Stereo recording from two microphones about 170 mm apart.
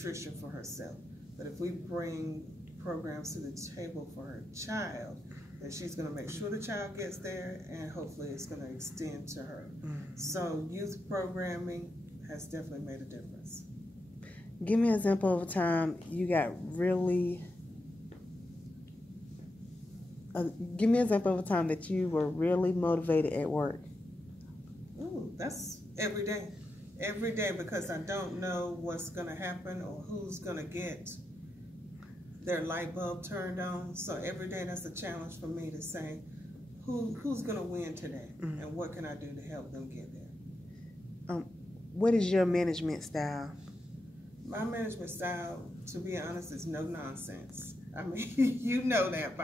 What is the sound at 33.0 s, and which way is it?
Speech, 15° right (ahead or behind).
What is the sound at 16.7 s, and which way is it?
A woman's voice, 10° left (ahead or behind).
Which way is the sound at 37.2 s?
15° right (ahead or behind).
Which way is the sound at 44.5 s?
15° right (ahead or behind).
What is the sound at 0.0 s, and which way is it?
Speech, 15° right (ahead or behind).